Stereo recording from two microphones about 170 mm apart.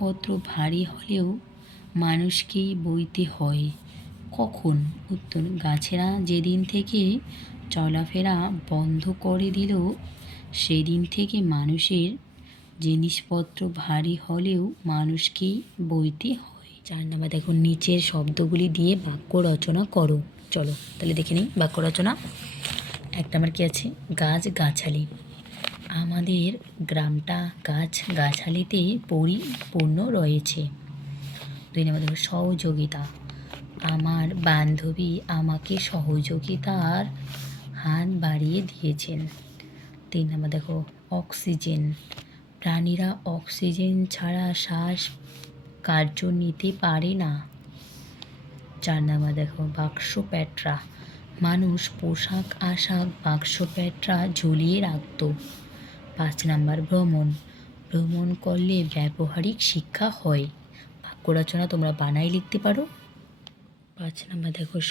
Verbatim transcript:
জিনিসপত্র ভারী হলেও মানুষকেই বইতে হয়। কখন? উত্তর, গাছেরা যেদিন থেকে চলাফেরা বন্ধ করে দিল সেদিন থেকে মানুষের জিনিসপত্র ভারী হলেও মানুষকেই বইতে হয়। চার নাম্বার দেখো, নিচের শব্দগুলি দিয়ে বাক্য রচনা করো। চলো তাহলে দেখে নিই বাক্য রচনা। এক নাম্বার কী আছে? গাছ গাছালি। আমাদের গ্রামটা গাছ গাছালিতে পরিপূর্ণ রয়েছে। দুই নম্বর দেখো, সহযোগিতা। আমার বান্ধবী আমাকে সহযোগিতার হাত বাড়িয়ে দিয়েছেন। তিন নম্বর দেখো, অক্সিজেন। প্রাণীরা অক্সিজেন ছাড়া শ্বাস কার্য নিতে পারে না। চার নম্বর দেখো, বাক্স প্যাটরা। মানুষ পোশাক আশাক বাক্স প্যাটরা ঝুলিয়ে রাখত। পাঁচ নাম্বার, ভ্রমণ। ভ্রমণ করলে ব্যবহারিক শিক্ষা হয়। বাক্য রচনা তোমরা বানাই লিখতে পারো। পাঁচ নাম্বার দেখো,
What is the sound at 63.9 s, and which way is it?
Speech, 45° left (ahead or behind).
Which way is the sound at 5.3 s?
65° left (ahead or behind).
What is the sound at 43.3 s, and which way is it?
Speech, 90° left.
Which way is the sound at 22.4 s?
55° left (ahead or behind).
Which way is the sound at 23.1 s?
65° left (ahead or behind).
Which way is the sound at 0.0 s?
65° left (ahead or behind).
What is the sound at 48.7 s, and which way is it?
Speech, 90° left.